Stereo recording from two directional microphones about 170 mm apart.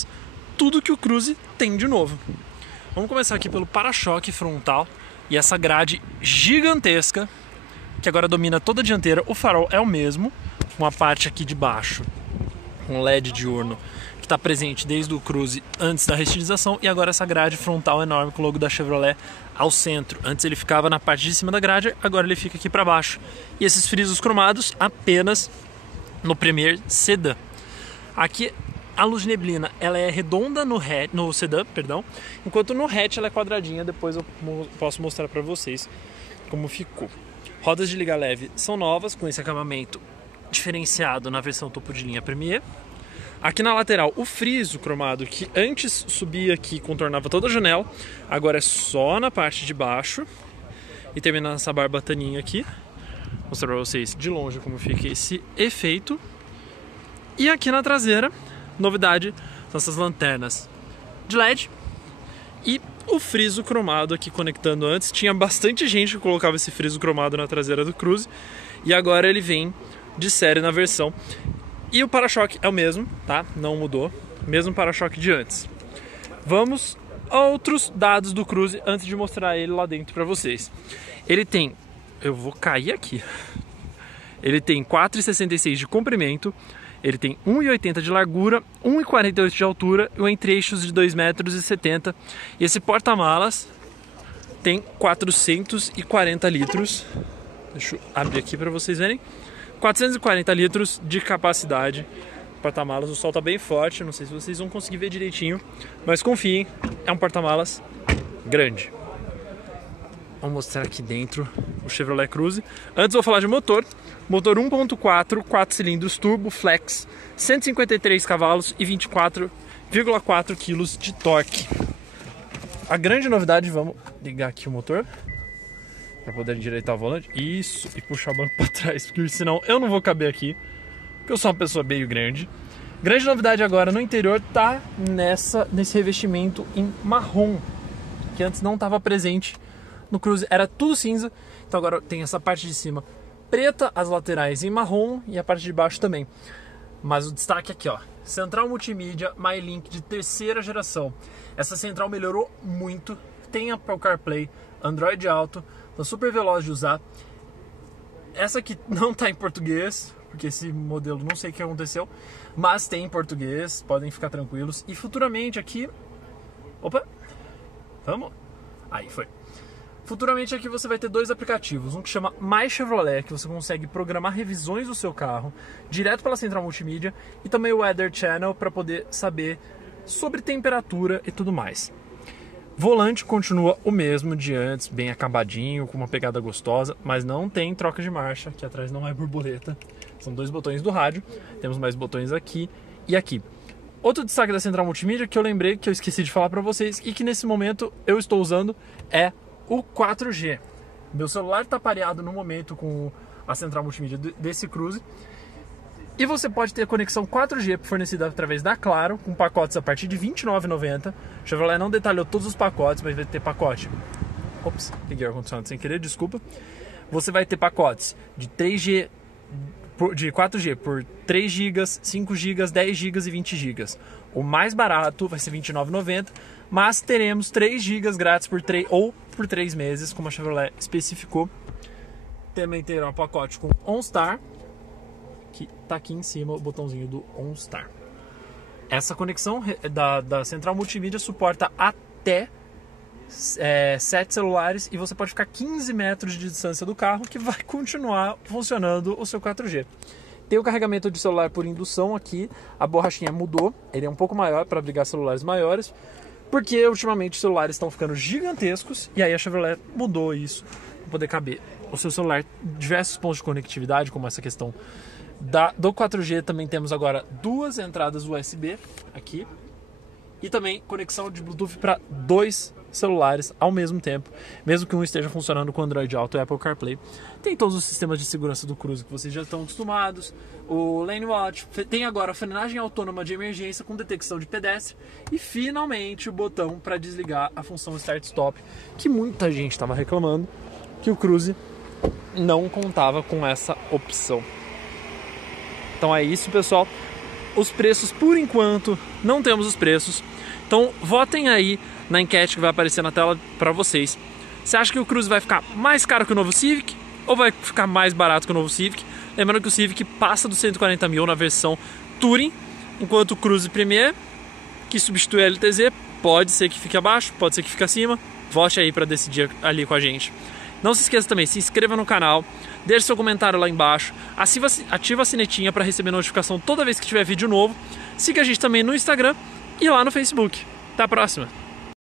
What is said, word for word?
tudo que o Cruze tem de novo. Vamos começar aqui pelo para-choque frontal e essa grade gigantesca que agora domina toda a dianteira. O farol é o mesmo, com a parte aqui de baixo, com L E D diurno, que está presente desde o Cruze antes da restilização, e agora essa grade frontal enorme com o logo da Chevrolet ao centro. Antes ele ficava na parte de cima da grade, agora ele fica aqui para baixo. E esses frisos cromados apenas no Premier Sedan. Aqui a luz de neblina ela é redonda no, hatch, no sedã, perdão, enquanto no hatch ela é quadradinha. Depois eu posso mostrar para vocês como ficou. Rodas de liga leve são novas, com esse acabamento diferenciado na versão topo de linha Premier. Aqui na lateral, o friso cromado, que antes subia aqui e contornava toda a janela, agora é só na parte de baixo. E termina essa barbataninha aqui. Vou mostrar para vocês de longe como fica esse efeito. E aqui na traseira, novidade são essas lanternas de L E D e o friso cromado aqui conectando. Antes tinha bastante gente que colocava esse friso cromado na traseira do Cruze, e agora ele vem de série na versão. E o para-choque é o mesmo, tá? Não mudou, mesmo para-choque de antes. Vamos a outros dados do Cruze antes de mostrar ele lá dentro para vocês. Ele tem, eu vou cair aqui, ele tem quatro vírgula sessenta e seis de comprimento, ele tem um vírgula oitenta de largura, um vírgula quarenta e oito de altura e um entre-eixos de dois metros e setenta. E esse porta-malas tem quatrocentos e quarenta litros. Deixa eu abrir aqui para vocês verem. quatrocentos e quarenta litros de capacidade. Porta-malas, o sol tá bem forte, não sei se vocês vão conseguir ver direitinho, mas confiem, é um porta-malas grande. Vamos mostrar aqui dentro o Chevrolet Cruze. Antes vou falar de motor. Motor um ponto quatro, quatro cilindros turbo flex, cento e cinquenta e três cavalos e vinte e quatro vírgula quatro quilos de torque. A grande novidade, vamos ligar aqui o motor para poder endireitar o volante. Isso, e puxar o banco para trás, porque senão eu não vou caber aqui, porque eu sou uma pessoa meio grande. Grande novidade agora no interior tá nessa, nesse revestimento em marrom, que antes não estava presente no Cruze, era tudo cinza. Então agora tem essa parte de cima preta, as laterais em marrom e a parte de baixo também. Mas o destaque aqui, ó, central multimídia MyLink de terceira geração. Essa central melhorou muito, tem Apple CarPlay, Android Auto, tá super veloz de usar. Essa aqui não tá em português, porque esse modelo não sei o que aconteceu, mas tem em português, podem ficar tranquilos. E futuramente aqui Opa, vamos? Aí, foi. Futuramente aqui você vai ter dois aplicativos, um que chama My Chevrolet, que você consegue programar revisões do seu carro direto pela central multimídia, e também o Weather Channel para poder saber sobre temperatura e tudo mais. Volante continua o mesmo de antes, bem acabadinho, com uma pegada gostosa, mas não tem troca de marcha, aqui atrás não é borboleta. São dois botões do rádio, temos mais botões aqui e aqui. Outro destaque da central multimídia que eu lembrei, que eu esqueci de falar para vocês e que nesse momento eu estou usando é o quatro G. Meu celular está pareado no momento com a central multimídia desse Cruze. E você pode ter a conexão quatro G fornecida através da Claro, com pacotes a partir de vinte e nove reais e noventa centavos. O Chevrolet não detalhou todos os pacotes, mas vai ter pacote... Ops, liguei o ar-condicionado sem querer, desculpa. Você vai ter pacotes de três G... de quatro G por três gigas, cinco gigas, dez gigas e vinte gigas. O mais barato vai ser vinte e nove reais e noventa centavos, mas teremos três gigas grátis por três ou por três meses, como a Chevrolet especificou. Também terá um pacote com OnStar, que está aqui em cima o botãozinho do OnStar. Essa conexão da, da central multimídia suporta até é, sete celulares e você pode ficar quinze metros de distância do carro, que vai continuar funcionando o seu quatro G. Tem o carregamento de celular por indução aqui, a borrachinha mudou, ele é um pouco maior para abrigar celulares maiores, porque ultimamente os celulares estão ficando gigantescos e aí a Chevrolet mudou isso para poder caber o seu celular. Diversos pontos de conectividade, como essa questão da, do quatro G, também temos agora duas entradas U S B aqui e também conexão de Bluetooth para dois celulares ao mesmo tempo, mesmo que um esteja funcionando com Android Auto e Apple CarPlay. Tem todos os sistemas de segurança do Cruze que vocês já estão acostumados, o Lane Watch, tem agora a frenagem autônoma de emergência com detecção de pedestre e finalmente o botão para desligar a função Start Stop, que muita gente estava reclamando que o Cruze não contava com essa opção. Então é isso, pessoal. Os preços, por enquanto, não temos os preços. Então votem aí na enquete que vai aparecer na tela para vocês. Você acha que o Cruze vai ficar mais caro que o novo Civic ou vai ficar mais barato que o novo Civic? Lembrando que o Civic passa dos cento e quarenta mil na versão Touring, enquanto o Cruze Premier, que substitui a L T Z, pode ser que fique abaixo, pode ser que fique acima. Vote aí para decidir ali com a gente. Não se esqueça também, se inscreva no canal, deixe seu comentário lá embaixo, ativa, ativa a sinetinha para receber notificação toda vez que tiver vídeo novo. Siga a gente também no Instagram e lá no Facebook. Até a próxima!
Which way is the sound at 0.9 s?
20° right (ahead or behind).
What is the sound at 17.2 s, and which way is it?
Speech, 20° right (ahead or behind).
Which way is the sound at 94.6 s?
10° left (ahead or behind).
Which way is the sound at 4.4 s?
35° right (ahead or behind).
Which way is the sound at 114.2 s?
25° left (ahead or behind).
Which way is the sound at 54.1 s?
20° left (ahead or behind).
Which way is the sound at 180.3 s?
10° left (ahead or behind).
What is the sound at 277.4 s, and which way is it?
Speech, 15° right (ahead or behind).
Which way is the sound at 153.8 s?
15° left (ahead or behind).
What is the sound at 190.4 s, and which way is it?
Speech, 5° left (ahead or behind).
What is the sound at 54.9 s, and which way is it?
Speech, centre (ahead or behind).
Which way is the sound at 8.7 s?
Centre (ahead or behind).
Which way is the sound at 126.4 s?
5° right (ahead or behind).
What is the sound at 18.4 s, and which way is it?
A man's voice, 5° right (ahead or behind).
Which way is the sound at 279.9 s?
10° right (ahead or behind).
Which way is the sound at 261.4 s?
15° left (ahead or behind).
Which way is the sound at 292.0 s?
25° right (ahead or behind).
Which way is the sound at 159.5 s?
25° left (ahead or behind).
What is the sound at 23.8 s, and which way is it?
Speech, centre (ahead or behind).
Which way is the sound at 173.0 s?
15° left (ahead or behind).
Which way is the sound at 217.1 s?
10° left (ahead or behind).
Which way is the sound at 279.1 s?
5° left (ahead or behind).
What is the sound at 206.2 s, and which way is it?
Speech, 5° left (ahead or behind).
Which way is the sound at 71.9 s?
5° left (ahead or behind).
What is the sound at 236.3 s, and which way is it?
Speech, 10° left (ahead or behind).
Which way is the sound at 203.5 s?
10° left (ahead or behind).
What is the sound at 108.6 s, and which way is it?
Speech, 15° left (ahead or behind).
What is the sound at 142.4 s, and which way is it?
Speech, centre (ahead or behind).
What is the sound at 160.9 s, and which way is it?
Speech, 10° left (ahead or behind).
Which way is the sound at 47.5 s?
5° left (ahead or behind).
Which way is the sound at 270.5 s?
5° left (ahead or behind).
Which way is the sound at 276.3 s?
20° right (ahead or behind).